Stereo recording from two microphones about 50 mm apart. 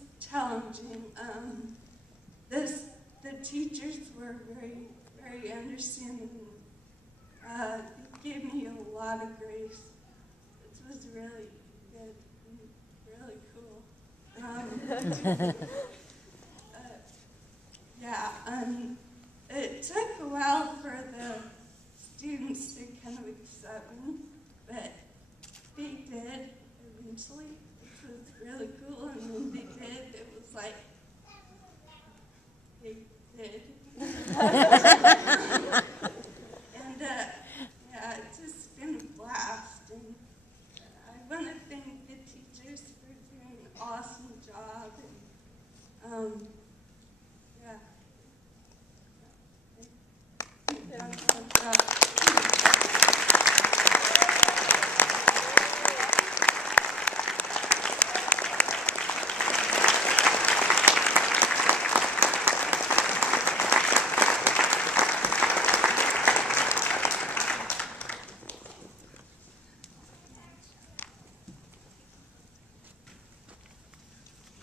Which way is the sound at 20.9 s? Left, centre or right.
Right.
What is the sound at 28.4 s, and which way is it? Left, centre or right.
Speech, centre.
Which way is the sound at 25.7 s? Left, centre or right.
Right.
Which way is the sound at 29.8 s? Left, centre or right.
Right.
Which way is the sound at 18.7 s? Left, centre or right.
Centre.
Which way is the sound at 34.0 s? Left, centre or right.
Left.